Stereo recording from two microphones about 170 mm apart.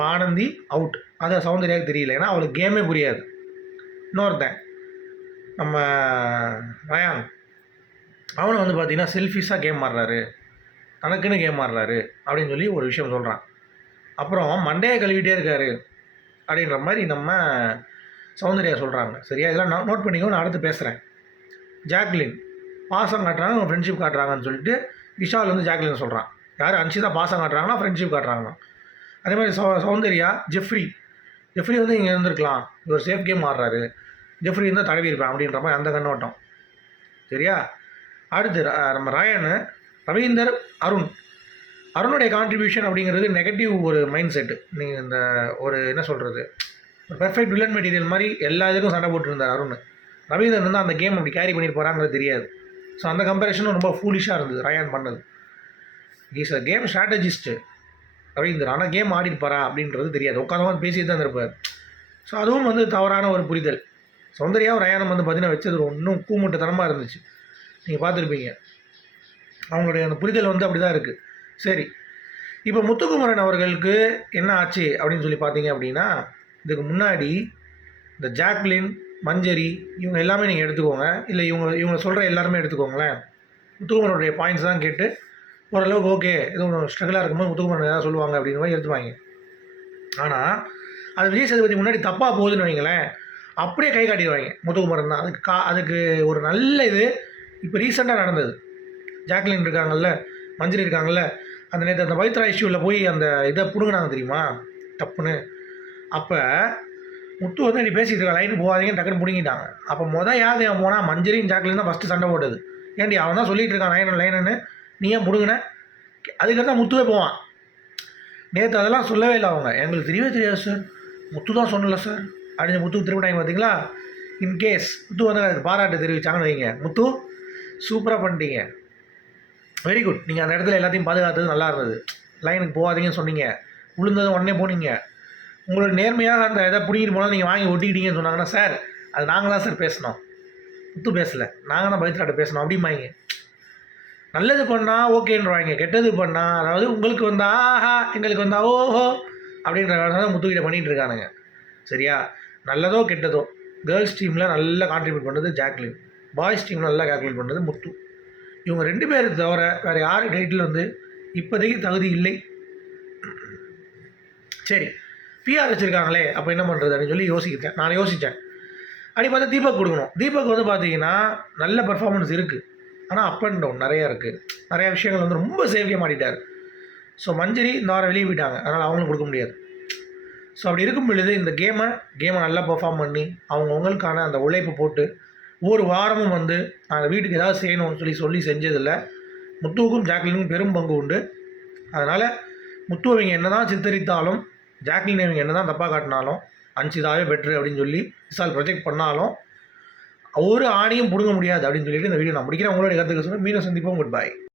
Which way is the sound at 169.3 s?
35° left (ahead or behind).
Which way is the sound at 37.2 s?
35° left (ahead or behind).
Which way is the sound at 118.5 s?
35° left (ahead or behind).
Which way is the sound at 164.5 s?
35° left (ahead or behind).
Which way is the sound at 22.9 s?
35° left (ahead or behind).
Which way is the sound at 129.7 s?
35° left (ahead or behind).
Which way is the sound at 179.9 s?
35° left (ahead or behind).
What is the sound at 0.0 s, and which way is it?
Speech, 40° left (ahead or behind).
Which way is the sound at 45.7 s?
35° left (ahead or behind).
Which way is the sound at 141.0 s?
35° left (ahead or behind).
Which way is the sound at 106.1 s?
35° left (ahead or behind).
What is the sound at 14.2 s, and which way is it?
Speech, 35° left (ahead or behind).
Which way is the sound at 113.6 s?
35° left (ahead or behind).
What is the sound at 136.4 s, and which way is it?
A man's voice, 35° left (ahead or behind).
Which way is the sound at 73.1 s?
35° left (ahead or behind).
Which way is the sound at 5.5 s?
35° left (ahead or behind).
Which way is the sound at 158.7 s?
35° left (ahead or behind).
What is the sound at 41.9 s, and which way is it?
A man's voice, 35° left (ahead or behind).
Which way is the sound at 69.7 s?
35° left (ahead or behind).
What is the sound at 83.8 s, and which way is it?
Speech, 40° left (ahead or behind).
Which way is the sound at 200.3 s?
35° left (ahead or behind).